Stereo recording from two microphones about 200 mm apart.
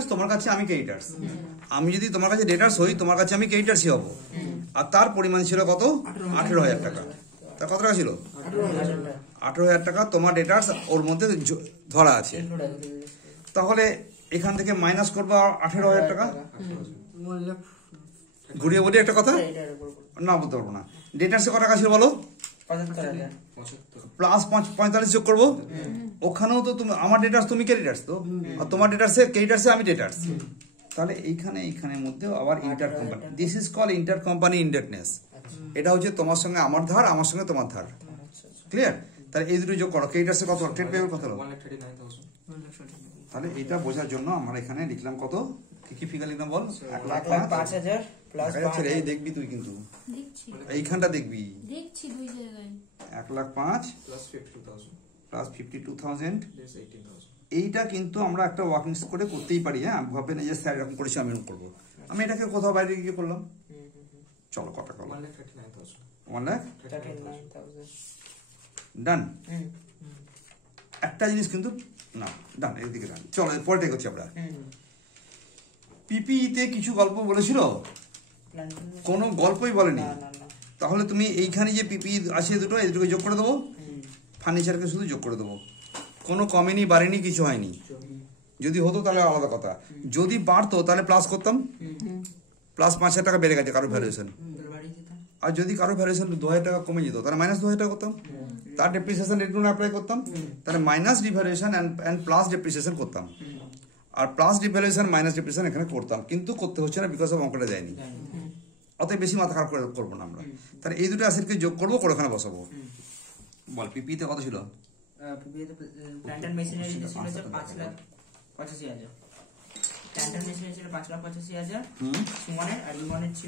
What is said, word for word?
তোমার কাছে আমি ক্রেডিটার্স, আমি যদি তোমার কাছে ডেটার্স হই তোমার কাছে আমি ক্রেডিটার্সই হব। আর তার পরিমাণ ছিল কত? আঠেরো হাজার টাকা। তা কত টাকা ছিল? আঠেরো হাজার টাকা তোমার ডেটার্স ওর মধ্যে ধরা আছে। তাহলে এখান থেকে মাইনাস করবো আঠেরো হাজার টাকা। ঘুরিয়ে বলি একটা কথা, না বলতে পারবো না। ডেটার্সে কত টাকা ছিল বলো? প্লাস পঁয়তাল্লিশ যোগ করবো। ওখানেও তো তুমি আমার ডেটার্স, তুমি ক্রেডিটার্স তো, আর তোমার ডেটার্সে ক্রেডিটার্সে আমি ডেটার্স। তাহলে এইখানে এইখানের মধ্যেও আবার inter company, this is call inter company ইনডেটনেস। এটা হচ্ছে তোমার সঙ্গে আমার ধার, আমার সঙ্গে তোমার ধার। ক্লিয়ার? তাহলে এই দুটো যোগ করো। ক্রেডিটার্সে কত? ট্রেড পেয়েবল কত হলো? তাহলে এটা বোঝার জন্য আমরা এখানে লিখলাম কত, কি কি ফিগার লিখলাম বল? এক লাখ পাঁচ হাজার প্লাস এই দেখবি তুই, কিন্তু এইখানটা দেখবি, দেখছি দুই জায়গায়। এক লাখ পাঁচ plus fifty two thousand plus fifty two thousand এইটা কিন্তু আমরা একটা ওয়ার্কিং করে করতেই পারি। হ্যাঁ, ভাববেন যে স্যার এরকম করেছি আমি এরকম করবো। আমি এটাকে কোথাও বাইরে গিয়ে করলাম। চলো কত করলাম? ওয়ান লাখ ডান। একটা জিনিস কিন্তু না, ডান, এদিকে ডান। চলো পরে করছি আমরা। পিপিইতে কিছু গল্প বলেছিল? কোনো গল্পই বলেনি। তাহলে তুমি এইখানে যে পিপিই আছে দুটো, এই দুটোকে যোগ করে দেবো, ফার্নিচারকে শুধু যোগ করে দেবো। কোনো কমেনি বাড়েনি, কিছু হয়নি। যদি হতো তাহলে আলাদা কথা, যদি বাড়তো তাহলে প্লাস করতাম। প্লাস পাঁচ হাজার টাকা বেড়ে গেছে কারো ভ্যালুয়েশন। আর যদি কারো ভ্যালুয়েশন দু হাজার টাকা কমে যেত তাহলে মাইনাস দু হাজার টাকা করতাম। তার ডেপ্রিসিয়েশন রেট অ্যাপ্লাই করতাম, তাহলে minus devaluation and plus depreciation করতাম। আর প্লাস ডিভ্যালুয়েশন মাইনাস ডেপ্রিসিয়েশন এখানে করতাম, কিন্তু করতে হচ্ছে না বিকজ অফ অঙ্কটা দেয়নি। অতএব বেশি মাথা খারাপ করে করবো না আমরা। তাহলে এই দুটো অ্যাসেটকে যোগ করবো, করে ওখানে বসাবো। বল পিপিতে কত ছিল? পিপিতে প্ল্যান্ট এন্ড মেশিনারি ছিল পাঁচ লাখ পঁচাশি হাজার। প্ল্যান্ট এন্ড মেশিনারি ছিল পাঁচ লাখ পঁচাশি হাজার। সুমনের আর ইমনের ছিল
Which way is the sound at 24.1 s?
55° right (ahead or behind).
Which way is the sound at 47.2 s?
45° left (ahead or behind).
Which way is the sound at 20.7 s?
55° right (ahead or behind).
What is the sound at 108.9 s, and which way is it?
Speech, 55° right (ahead or behind).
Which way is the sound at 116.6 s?
55° left (ahead or behind).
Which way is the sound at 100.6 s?
55° right (ahead or behind).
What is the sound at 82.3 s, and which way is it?
A man's voice, 55° right (ahead or behind).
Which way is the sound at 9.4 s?
60° right (ahead or behind).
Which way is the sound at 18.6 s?
60° right (ahead or behind).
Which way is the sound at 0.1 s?
60° right (ahead or behind).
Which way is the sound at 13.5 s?
55° right (ahead or behind).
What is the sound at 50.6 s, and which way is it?
A man's voice, 60° right (ahead or behind).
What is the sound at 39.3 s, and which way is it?
A man's voice, 60° right (ahead or behind).